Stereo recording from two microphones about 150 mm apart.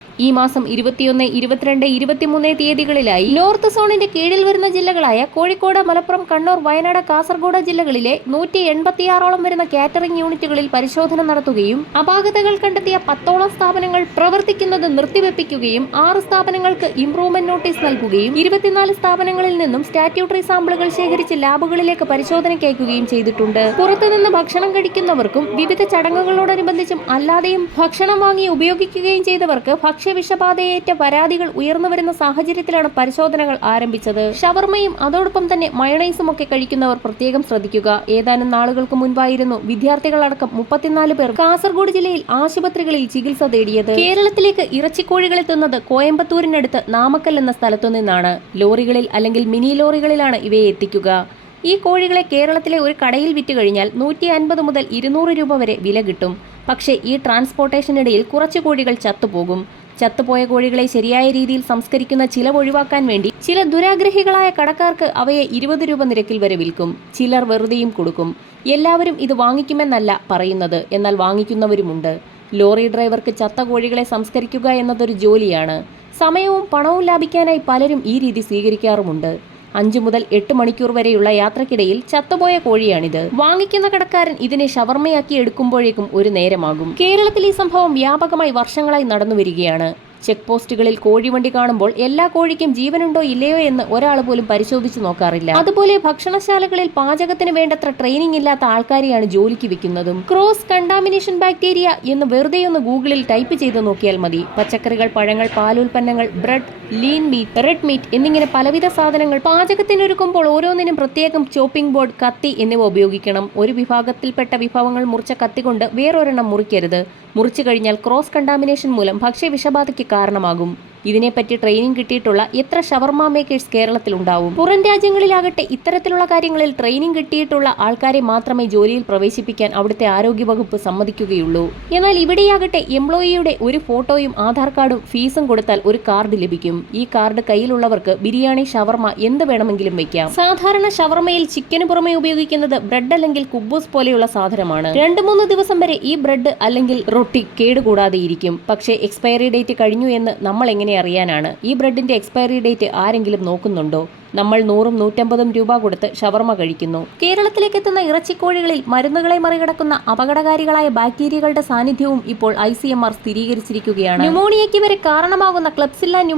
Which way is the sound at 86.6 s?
40° right (ahead or behind).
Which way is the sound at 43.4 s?
50° right (ahead or behind).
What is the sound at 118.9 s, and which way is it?
Speech, 50° right (ahead or behind).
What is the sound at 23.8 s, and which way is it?
A woman's voice, 55° right (ahead or behind).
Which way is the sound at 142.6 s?
50° right (ahead or behind).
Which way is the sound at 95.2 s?
50° right (ahead or behind).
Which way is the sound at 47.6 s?
50° right (ahead or behind).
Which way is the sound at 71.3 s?
45° right (ahead or behind).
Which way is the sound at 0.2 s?
50° right (ahead or behind).